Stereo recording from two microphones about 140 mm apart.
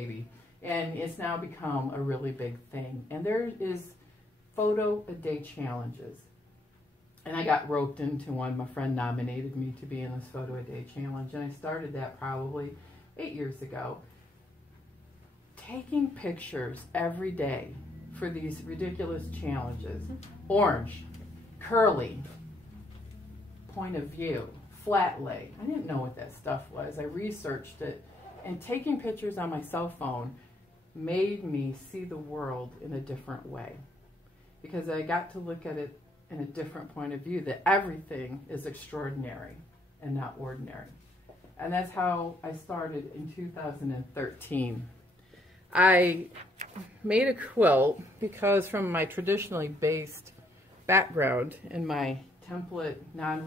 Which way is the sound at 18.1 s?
10° left (ahead or behind).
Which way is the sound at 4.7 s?
15° left (ahead or behind).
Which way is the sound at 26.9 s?
15° left (ahead or behind).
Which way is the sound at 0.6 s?
15° left (ahead or behind).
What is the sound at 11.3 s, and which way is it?
Speech, 10° left (ahead or behind).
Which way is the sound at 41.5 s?
15° left (ahead or behind).